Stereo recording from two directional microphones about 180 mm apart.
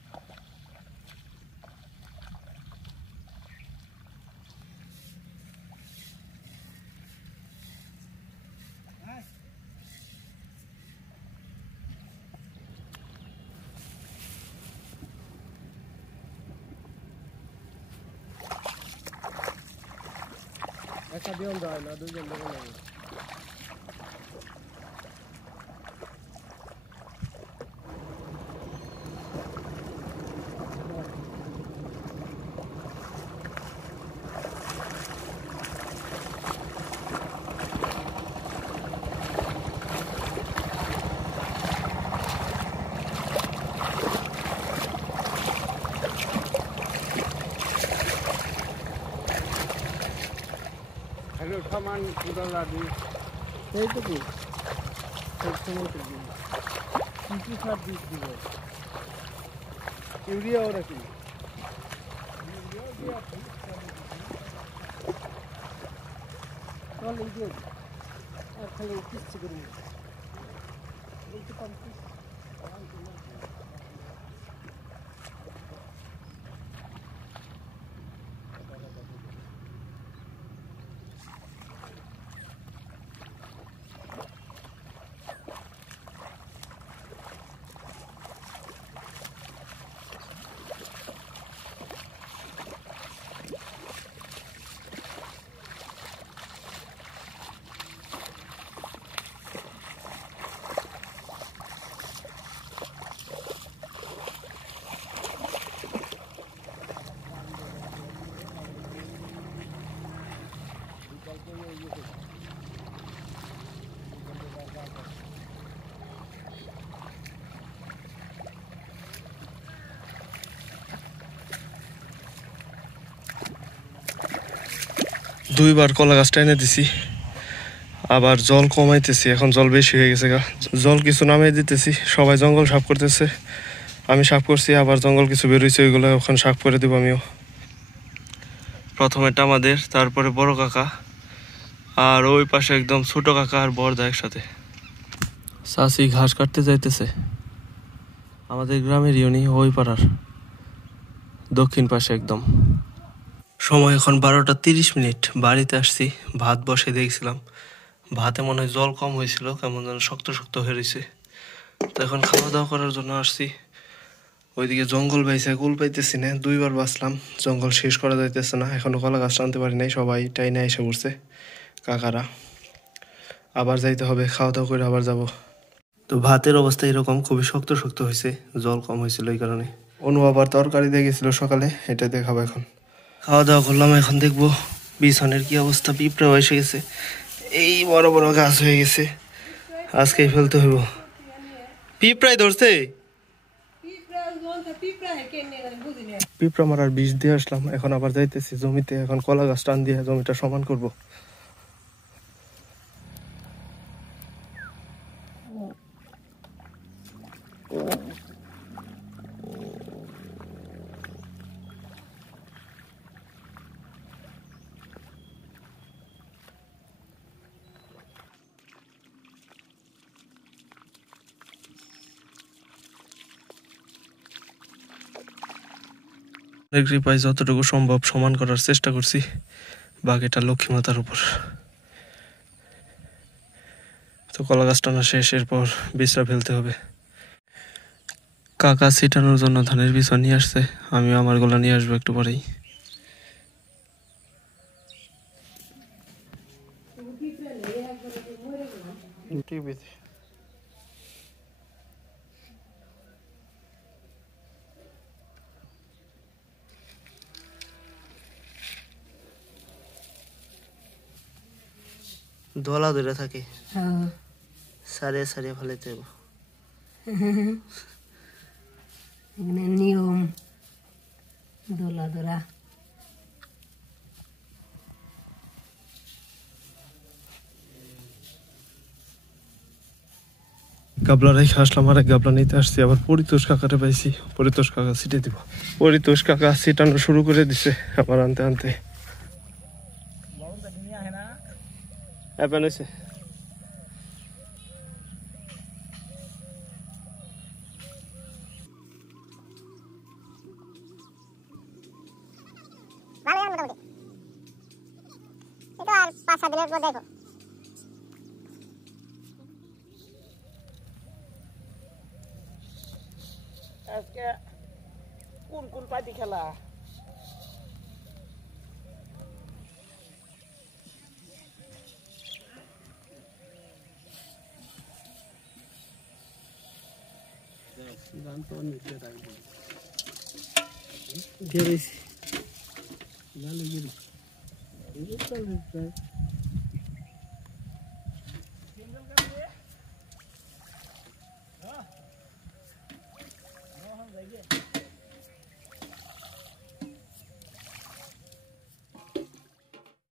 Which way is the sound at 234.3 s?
15° right (ahead or behind).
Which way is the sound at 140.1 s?
5° left (ahead or behind).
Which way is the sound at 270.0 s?
25° left (ahead or behind).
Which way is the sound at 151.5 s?
25° right (ahead or behind).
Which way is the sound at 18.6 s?
30° right (ahead or behind).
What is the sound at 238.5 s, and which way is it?
Speech, 20° right (ahead or behind).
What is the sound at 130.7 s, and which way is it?
Speech, 5° right (ahead or behind).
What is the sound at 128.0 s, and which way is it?
Speech, centre (ahead or behind).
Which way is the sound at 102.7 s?
25° right (ahead or behind).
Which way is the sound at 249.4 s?
Centre (ahead or behind).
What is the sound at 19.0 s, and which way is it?
Boat, 15° right (ahead or behind).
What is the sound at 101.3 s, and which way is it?
Boat, 20° right (ahead or behind).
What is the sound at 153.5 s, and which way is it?
Speech, 10° right (ahead or behind).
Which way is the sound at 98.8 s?
10° right (ahead or behind).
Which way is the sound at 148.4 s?
30° right (ahead or behind).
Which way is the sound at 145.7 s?
25° right (ahead or behind).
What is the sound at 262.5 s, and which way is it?
Speech, 5° left (ahead or behind).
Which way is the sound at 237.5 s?
20° right (ahead or behind).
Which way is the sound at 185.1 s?
20° right (ahead or behind).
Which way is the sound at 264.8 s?
Centre (ahead or behind).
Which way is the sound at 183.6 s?
15° right (ahead or behind).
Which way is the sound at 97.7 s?
5° right (ahead or behind).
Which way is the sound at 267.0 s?
30° left (ahead or behind).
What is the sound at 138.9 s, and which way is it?
Speech, 5° left (ahead or behind).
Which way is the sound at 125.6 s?
5° right (ahead or behind).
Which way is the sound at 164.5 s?
Centre (ahead or behind).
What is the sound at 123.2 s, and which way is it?
Boat, 55° right (ahead or behind).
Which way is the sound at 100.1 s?
15° right (ahead or behind).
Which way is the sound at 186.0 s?
10° right (ahead or behind).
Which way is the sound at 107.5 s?
20° right (ahead or behind).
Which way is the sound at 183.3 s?
40° right (ahead or behind).